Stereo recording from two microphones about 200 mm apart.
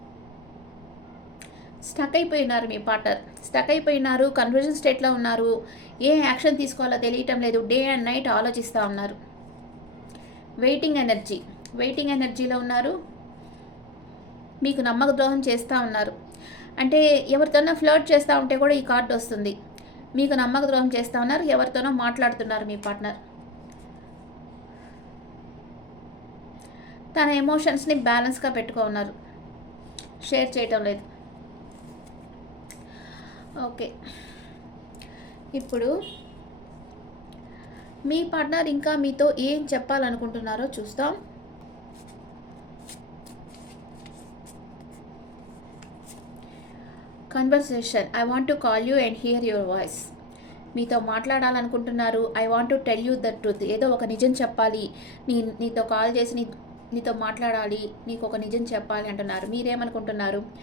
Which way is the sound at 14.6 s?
55° left (ahead or behind).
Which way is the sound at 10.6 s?
55° left (ahead or behind).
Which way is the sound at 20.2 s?
55° left (ahead or behind).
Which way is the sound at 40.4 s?
40° left (ahead or behind).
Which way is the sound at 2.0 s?
60° left (ahead or behind).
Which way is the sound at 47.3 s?
60° left (ahead or behind).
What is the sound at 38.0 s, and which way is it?
A woman's voice, 55° left (ahead or behind).